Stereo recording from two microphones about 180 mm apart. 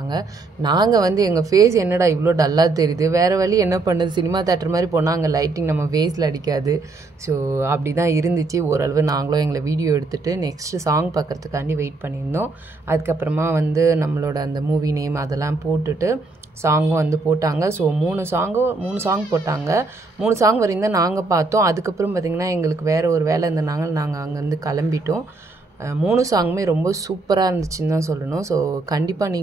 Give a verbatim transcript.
நாங்கள் வந்து எங்கள் ஃபேஸ் என்னடா இவ்வளோ டல்லாக தெரியுது, வேறு வழி என்ன பண்ணுது, சினிமா தேட்டர் மாதிரி போனால் அங்கே லைட்டிங் நம்ம ஃபேஸில் அடிக்காது. ஸோ அப்படி தான் இருந்துச்சு. ஓரளவு நாங்களும் எங்களை வீடியோ எடுத்துகிட்டு நெக்ஸ்ட்டு சாங் பார்க்குறதுக்காண்டி வெயிட் பண்ணியிருந்தோம். அதுக்கப்புறமா வந்து நம்மளோட அந்த மூவி நேம் அதெல்லாம் போட்டுட்டு சாங்கும் வந்து போட்டாங்க. ஸோ மூணு சாங்கும் மூணு சாங் போட்டாங்க. மூணு சாங் வரையும் தான் நாங்கள் பார்த்தோம். அதுக்கப்புறம் பார்த்திங்கன்னா எங்களுக்கு வேறு ஒரு வேலை இருந்தனாங்க, நாங்கள் அங்கேருந்து கிளம்பிட்டோம். மூணு சாங்குமே ரொம்ப சூப்பராக இருந்துச்சுன்னு தான் சொல்லணும். ஸோ கண்டிப்பாக நீங்கள்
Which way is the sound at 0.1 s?
25° right (ahead or behind).